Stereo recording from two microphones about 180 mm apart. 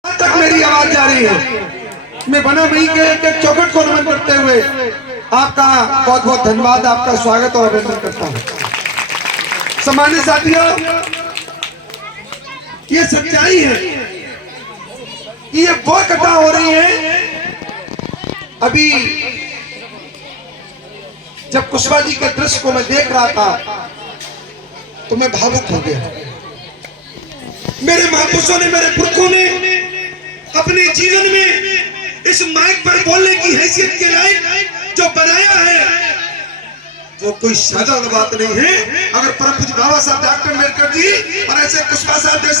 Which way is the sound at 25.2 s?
80° right.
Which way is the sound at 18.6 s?
40° right (ahead or behind).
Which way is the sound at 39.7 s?
55° right (ahead or behind).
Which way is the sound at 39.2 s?
30° right (ahead or behind).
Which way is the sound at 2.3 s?
30° right (ahead or behind).